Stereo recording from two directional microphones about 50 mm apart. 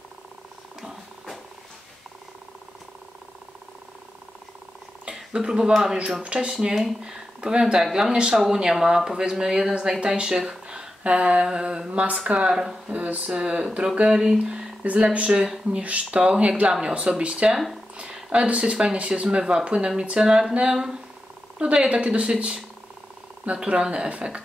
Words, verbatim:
Wypróbowałam już ją wcześniej. Powiem tak, dla mnie szału nie ma. Powiedzmy, jeden z najtańszych e, maskar z drogerii jest lepszy niż to, jak dla mnie osobiście. Ale dosyć fajnie się zmywa płynem micelarnym. Dodaje taki dosyć naturalny efekt.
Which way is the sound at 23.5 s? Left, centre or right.
Right.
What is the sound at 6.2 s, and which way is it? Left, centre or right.
Speech, right.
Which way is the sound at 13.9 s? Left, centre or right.
Centre.